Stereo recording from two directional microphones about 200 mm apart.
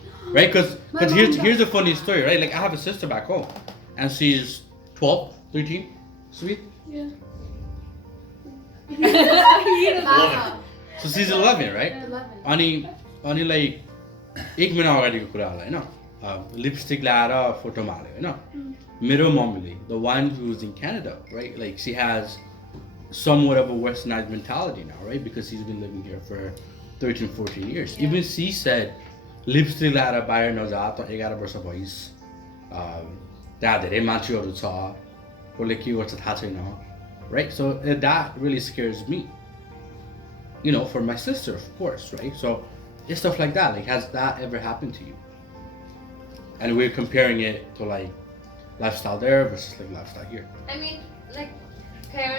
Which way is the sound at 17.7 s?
45° left (ahead or behind).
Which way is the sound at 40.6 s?
45° left (ahead or behind).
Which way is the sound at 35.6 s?
45° left (ahead or behind).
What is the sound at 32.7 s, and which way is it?
A man's voice, 45° left (ahead or behind).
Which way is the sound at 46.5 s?
45° left (ahead or behind).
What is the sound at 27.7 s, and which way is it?
A man's voice, 45° left (ahead or behind).